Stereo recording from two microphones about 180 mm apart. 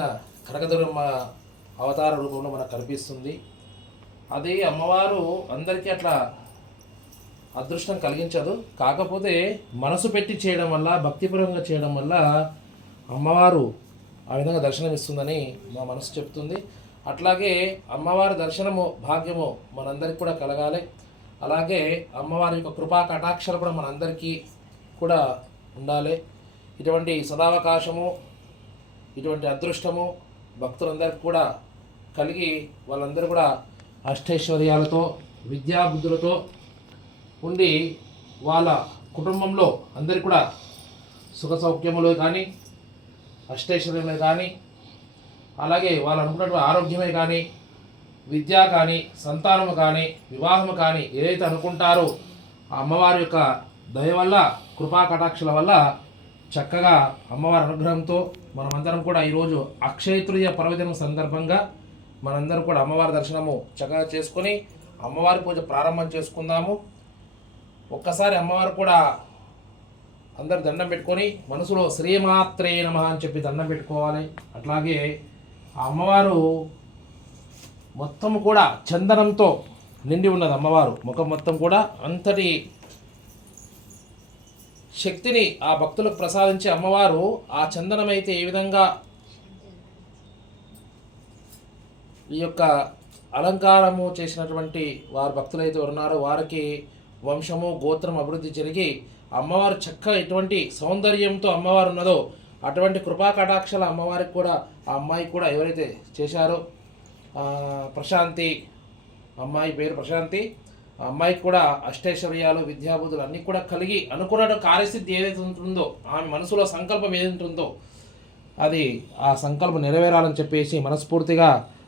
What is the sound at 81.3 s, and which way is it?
Speech, 40° left (ahead or behind).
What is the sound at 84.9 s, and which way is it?
Speech, 35° left (ahead or behind).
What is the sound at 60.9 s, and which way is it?
A man's voice, 60° left (ahead or behind).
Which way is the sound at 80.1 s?
35° left (ahead or behind).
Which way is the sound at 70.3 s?
55° left (ahead or behind).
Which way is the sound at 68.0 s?
45° left (ahead or behind).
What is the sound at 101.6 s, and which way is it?
Speech, 40° left (ahead or behind).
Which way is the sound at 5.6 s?
50° left (ahead or behind).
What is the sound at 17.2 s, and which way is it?
Speech, 35° left (ahead or behind).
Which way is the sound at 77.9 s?
15° left (ahead or behind).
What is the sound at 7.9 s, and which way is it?
Speech, 35° left (ahead or behind).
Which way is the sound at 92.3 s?
35° left (ahead or behind).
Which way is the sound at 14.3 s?
35° left (ahead or behind).